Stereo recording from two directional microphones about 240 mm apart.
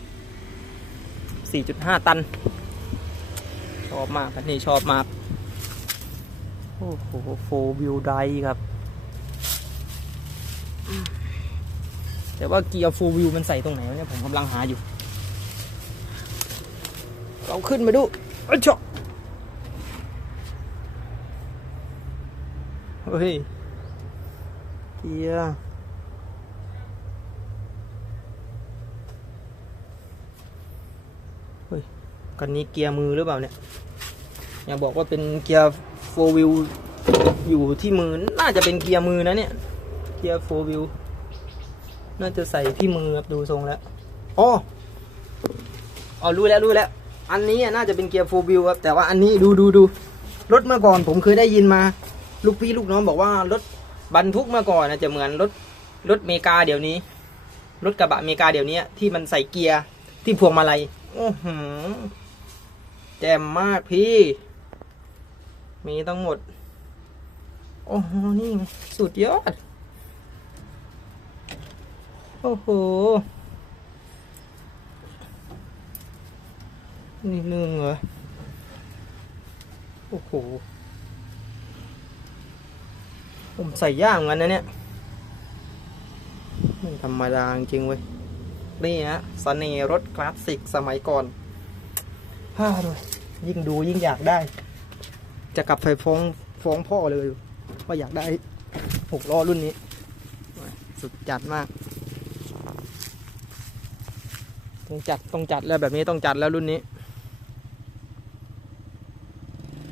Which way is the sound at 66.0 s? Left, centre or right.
Centre.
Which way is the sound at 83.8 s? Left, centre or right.
Centre.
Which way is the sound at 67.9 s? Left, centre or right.
Centre.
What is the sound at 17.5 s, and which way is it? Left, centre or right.
Speech, centre.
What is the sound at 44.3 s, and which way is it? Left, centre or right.
Speech, centre.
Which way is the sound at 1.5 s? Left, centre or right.
Centre.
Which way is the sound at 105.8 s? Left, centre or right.
Centre.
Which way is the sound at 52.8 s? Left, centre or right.
Centre.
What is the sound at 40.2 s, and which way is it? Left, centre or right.
Speech, centre.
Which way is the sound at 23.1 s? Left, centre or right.
Centre.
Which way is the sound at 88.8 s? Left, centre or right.
Centre.